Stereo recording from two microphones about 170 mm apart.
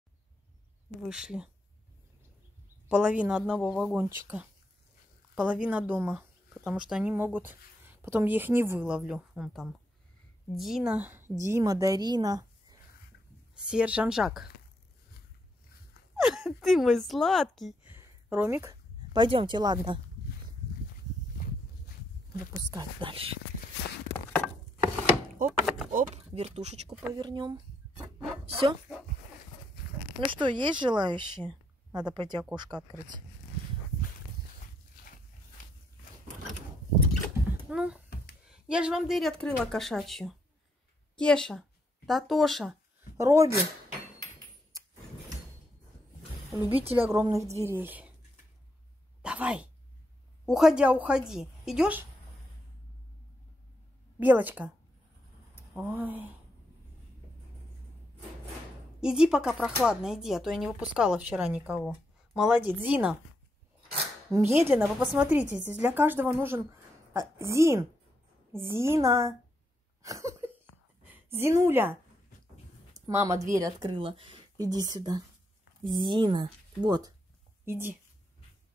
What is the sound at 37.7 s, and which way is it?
Speech, 5° right (ahead or behind).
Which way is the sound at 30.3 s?
30° right (ahead or behind).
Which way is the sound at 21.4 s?
60° left (ahead or behind).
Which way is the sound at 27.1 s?
25° right (ahead or behind).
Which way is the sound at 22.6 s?
20° right (ahead or behind).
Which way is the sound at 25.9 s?
45° right (ahead or behind).